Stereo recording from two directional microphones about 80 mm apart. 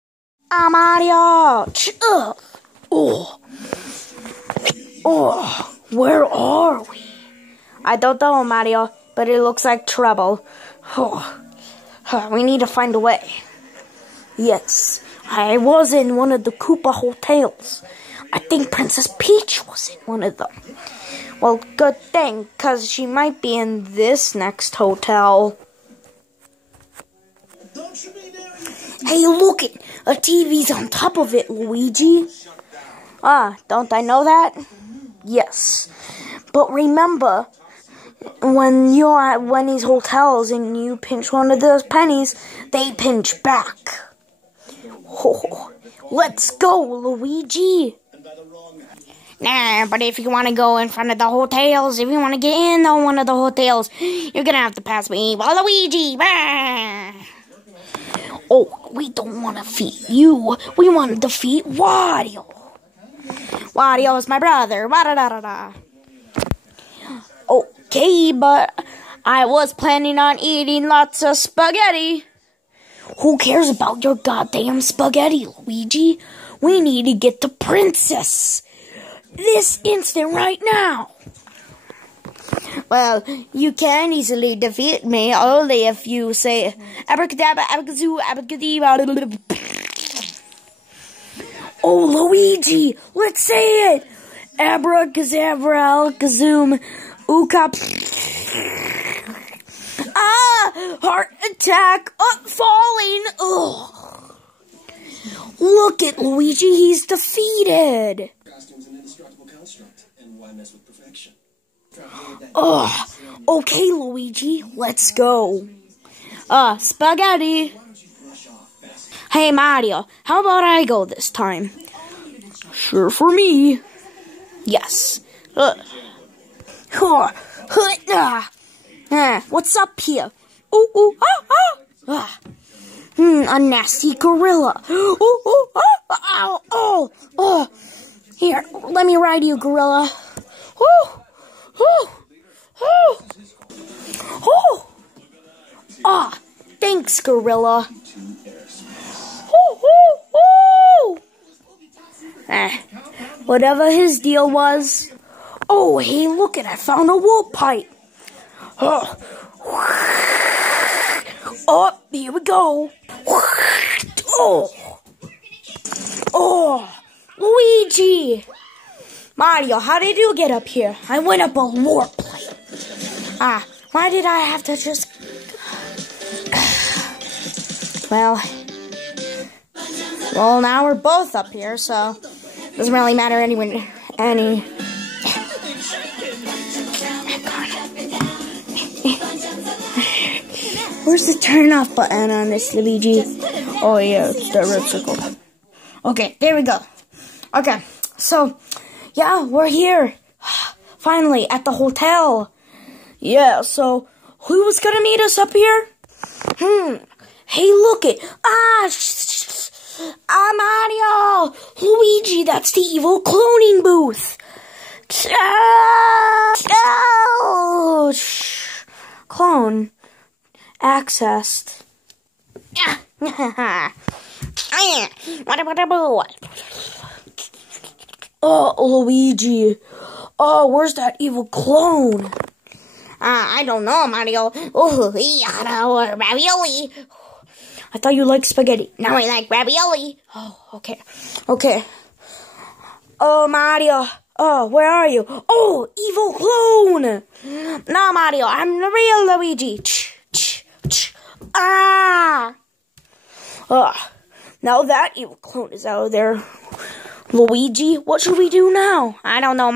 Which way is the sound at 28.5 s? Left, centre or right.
Left.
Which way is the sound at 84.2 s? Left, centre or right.
Left.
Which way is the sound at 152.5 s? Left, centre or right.
Centre.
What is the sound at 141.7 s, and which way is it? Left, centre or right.
Gasp, left.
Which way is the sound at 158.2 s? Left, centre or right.
Left.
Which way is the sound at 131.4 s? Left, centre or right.
Left.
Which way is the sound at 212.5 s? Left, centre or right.
Centre.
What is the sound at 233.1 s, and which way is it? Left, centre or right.
Speech, left.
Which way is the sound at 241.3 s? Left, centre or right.
Left.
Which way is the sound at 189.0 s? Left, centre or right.
Centre.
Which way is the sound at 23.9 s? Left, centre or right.
Centre.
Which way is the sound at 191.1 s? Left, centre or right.
Left.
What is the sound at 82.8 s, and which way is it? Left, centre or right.
Speech, left.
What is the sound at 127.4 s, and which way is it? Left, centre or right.
Speech, left.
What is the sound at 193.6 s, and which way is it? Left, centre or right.
Speech, centre.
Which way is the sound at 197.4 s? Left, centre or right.
Left.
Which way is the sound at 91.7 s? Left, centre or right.
Left.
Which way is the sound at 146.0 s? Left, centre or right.
Left.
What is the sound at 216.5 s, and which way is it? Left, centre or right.
A woman's voice, left.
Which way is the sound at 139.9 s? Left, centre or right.
Left.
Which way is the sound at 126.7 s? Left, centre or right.
Left.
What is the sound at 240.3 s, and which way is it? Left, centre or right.
Speech, centre.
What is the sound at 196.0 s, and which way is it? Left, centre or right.
Speech, left.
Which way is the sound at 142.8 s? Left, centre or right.
Centre.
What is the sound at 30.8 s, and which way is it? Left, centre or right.
Speech, centre.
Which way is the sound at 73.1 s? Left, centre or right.
Left.